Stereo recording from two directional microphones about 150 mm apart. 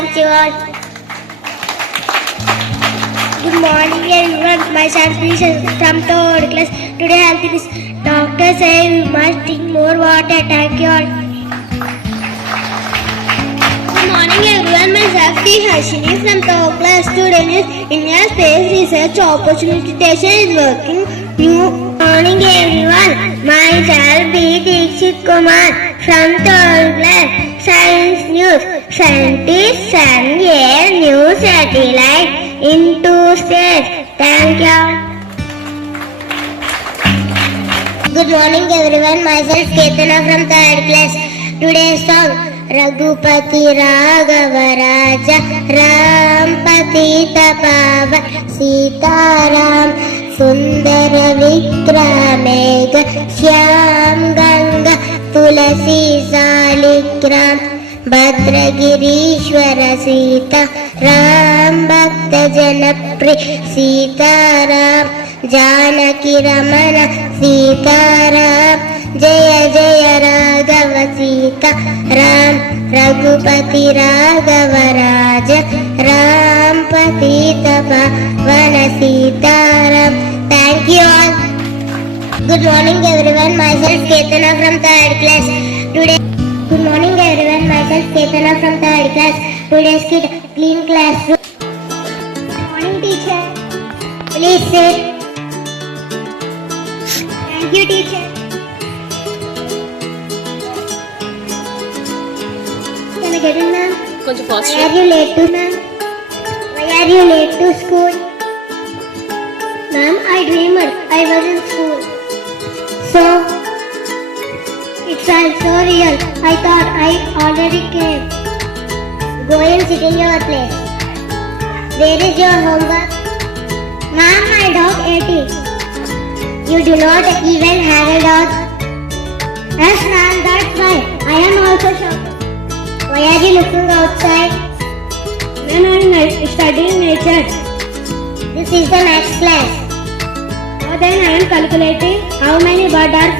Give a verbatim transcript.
Good morning everyone, myself is from third class. Today I have this doctor say we must drink more water. Thank you all. Good morning everyone, myself is Hashini from third class. Today India Space Research Opportunity Station is working. Good morning everyone, myself is Dikshit Kumar from third class. Science News. Scientists send a new satellite into space. Thank you. Good morning everyone, myself Ketana from third class. Today's song Raghupati Raghava Raja Ram Patita Pava Sitaram Sundara Vikramega Shyam Ganga Tulasi Salikram Bhadragirishwara Sita Ram Bhakta Janapri Sitaram Janaki Ramana Sitaram Jaya Jaya Raghava Sita Ram Raghupati Raghava Raja Ram Patita Pavana Sitaram. Thank you all. Good morning everyone, myself Ketana from third class. Today Good morning everyone, myself Ketana from third class. Today's kid clean classroom. Good morning teacher. Please sit. Thank you teacher. Can I get in ma'am? Koncham fast. Why are you late to ma'am? Why are you late to school? Ma'am, I dreamed I was in school. So it felt so real. I thought I already came. Go and sit in your place. Where is your homework? Ma'am, my dog ate it. You do not even have a dog? Yes, ma'am, that's why I am also shocked. Why are you looking outside? Ma'am, I am studying nature. This is the maths class. Oh, then I am calculating how many birds are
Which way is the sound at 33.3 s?
45° right (ahead or behind).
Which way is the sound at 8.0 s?
40° right (ahead or behind).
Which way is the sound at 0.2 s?
45° right (ahead or behind).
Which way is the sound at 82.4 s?
40° right (ahead or behind).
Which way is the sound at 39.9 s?
50° right (ahead or behind).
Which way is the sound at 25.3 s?
90° right.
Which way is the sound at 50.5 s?
30° right (ahead or behind).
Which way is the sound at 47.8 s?
40° right (ahead or behind).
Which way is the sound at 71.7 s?
40° right (ahead or behind).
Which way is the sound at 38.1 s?
40° right (ahead or behind).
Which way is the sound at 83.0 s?
25° right (ahead or behind).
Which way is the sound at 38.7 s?
25° right (ahead or behind).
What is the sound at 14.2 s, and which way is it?
A woman's voice, 40° right (ahead or behind).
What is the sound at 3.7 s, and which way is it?
A woman's voice, 45° right (ahead or behind).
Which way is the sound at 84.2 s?
55° right (ahead or behind).